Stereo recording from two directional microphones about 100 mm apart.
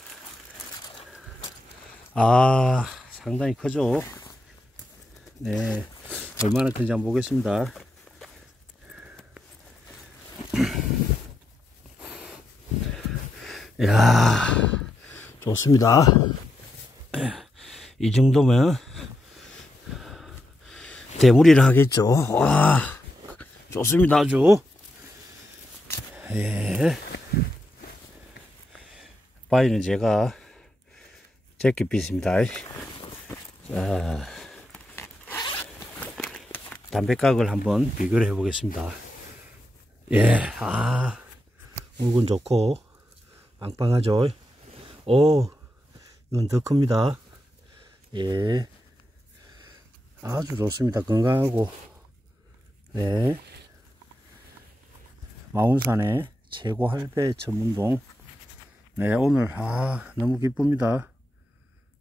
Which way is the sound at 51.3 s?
20° right (ahead or behind).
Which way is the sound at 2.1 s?
10° left (ahead or behind).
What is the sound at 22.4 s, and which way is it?
Speech, 15° left (ahead or behind).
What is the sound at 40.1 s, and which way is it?
Speech, 15° right (ahead or behind).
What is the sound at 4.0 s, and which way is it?
Speech, 30° left (ahead or behind).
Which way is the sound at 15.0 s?
20° left (ahead or behind).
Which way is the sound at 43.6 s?
70° right (ahead or behind).